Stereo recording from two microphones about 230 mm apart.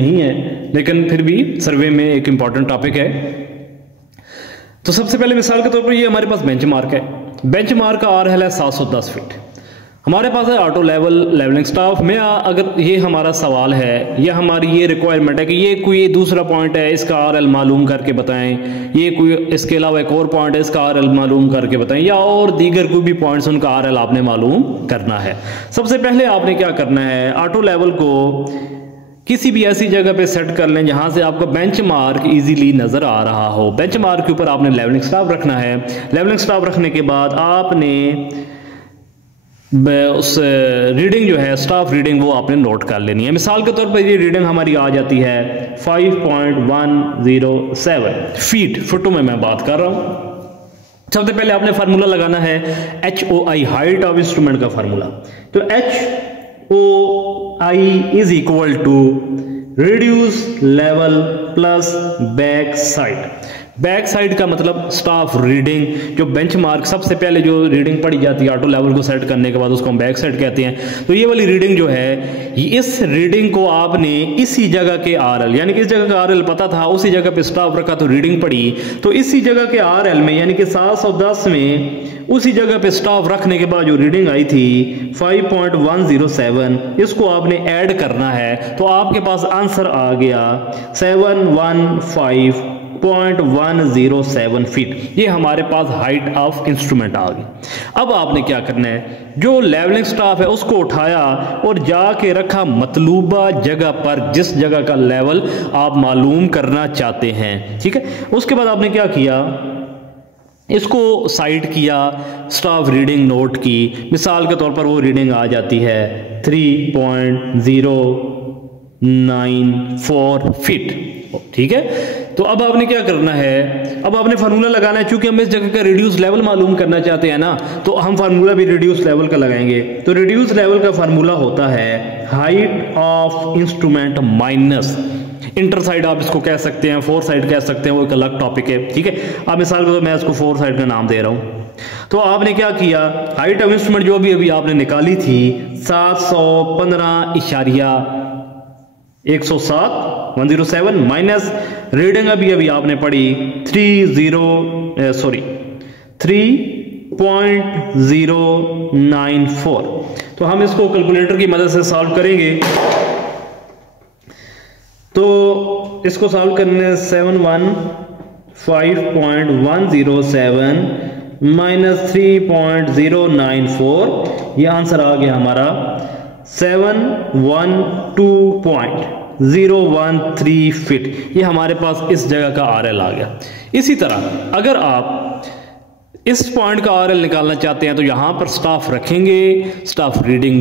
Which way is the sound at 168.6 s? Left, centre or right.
Right.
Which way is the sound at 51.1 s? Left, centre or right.
Right.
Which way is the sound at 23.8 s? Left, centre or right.
Right.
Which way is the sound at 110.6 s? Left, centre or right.
Right.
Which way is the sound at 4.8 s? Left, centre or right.
Right.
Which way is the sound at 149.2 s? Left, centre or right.
Right.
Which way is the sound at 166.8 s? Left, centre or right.
Right.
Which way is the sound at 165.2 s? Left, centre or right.
Right.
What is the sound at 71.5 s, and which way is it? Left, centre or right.
Speech, right.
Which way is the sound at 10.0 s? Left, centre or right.
Right.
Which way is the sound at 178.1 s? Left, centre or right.
Right.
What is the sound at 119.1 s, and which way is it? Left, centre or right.
A man's voice, right.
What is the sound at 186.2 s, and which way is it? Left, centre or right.
A man's voice, right.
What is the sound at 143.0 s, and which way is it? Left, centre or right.
Mantra, right.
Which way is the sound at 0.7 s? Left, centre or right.
Right.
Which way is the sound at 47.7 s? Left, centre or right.
Right.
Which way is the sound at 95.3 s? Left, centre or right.
Right.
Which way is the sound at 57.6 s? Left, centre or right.
Right.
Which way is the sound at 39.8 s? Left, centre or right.
Right.